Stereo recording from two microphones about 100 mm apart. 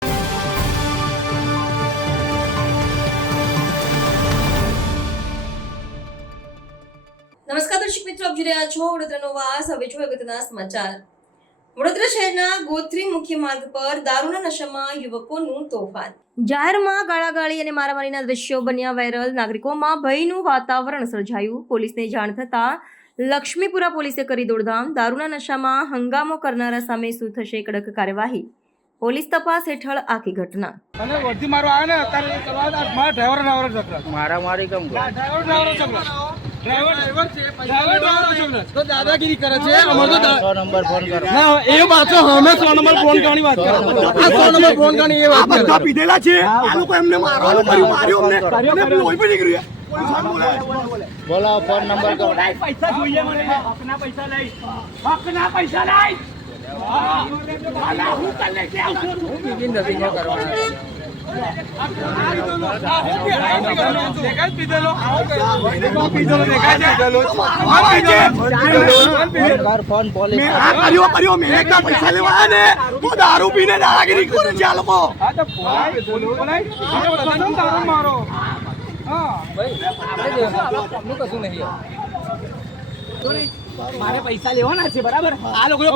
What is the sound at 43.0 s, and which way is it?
A man's voice, 70° left (ahead or behind).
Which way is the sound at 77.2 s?
15° left (ahead or behind).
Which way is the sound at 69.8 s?
65° left (ahead or behind).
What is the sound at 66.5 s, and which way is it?
Speech, 15° left (ahead or behind).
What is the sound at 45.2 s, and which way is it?
Speech, 35° left (ahead or behind).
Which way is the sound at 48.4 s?
55° left (ahead or behind).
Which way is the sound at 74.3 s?
5° left (ahead or behind).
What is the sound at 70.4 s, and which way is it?
A man's voice, 35° left (ahead or behind).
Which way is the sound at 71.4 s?
35° left (ahead or behind).